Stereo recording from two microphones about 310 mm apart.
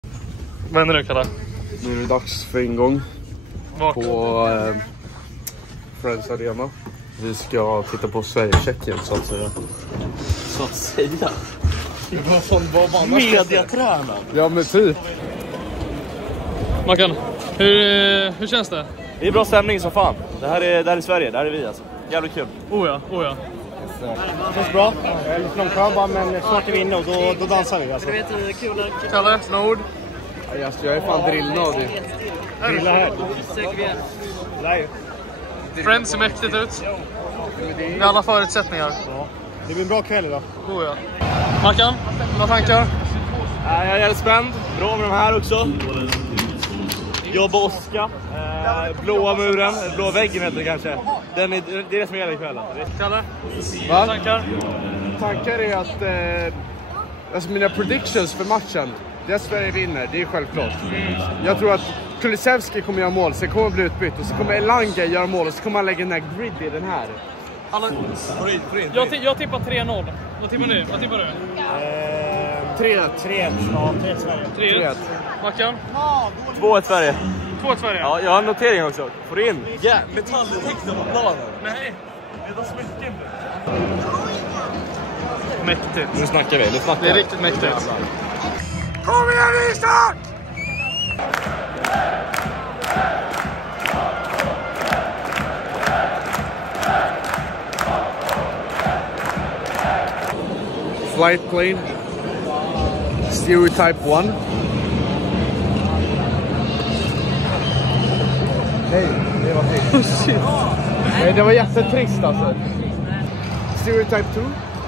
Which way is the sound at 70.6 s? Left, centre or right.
Right.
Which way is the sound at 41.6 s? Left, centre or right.
Centre.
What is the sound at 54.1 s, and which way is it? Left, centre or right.
A man's voice, centre.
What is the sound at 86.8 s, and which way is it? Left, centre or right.
Speech, centre.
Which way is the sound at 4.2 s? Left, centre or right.
Centre.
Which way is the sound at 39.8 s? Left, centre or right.
Left.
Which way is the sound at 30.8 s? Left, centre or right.
Centre.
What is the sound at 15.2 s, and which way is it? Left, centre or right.
Run, centre.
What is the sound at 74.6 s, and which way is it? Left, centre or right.
Speech, right.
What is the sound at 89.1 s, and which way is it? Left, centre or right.
Speech, centre.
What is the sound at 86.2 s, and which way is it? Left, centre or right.
Speech, left.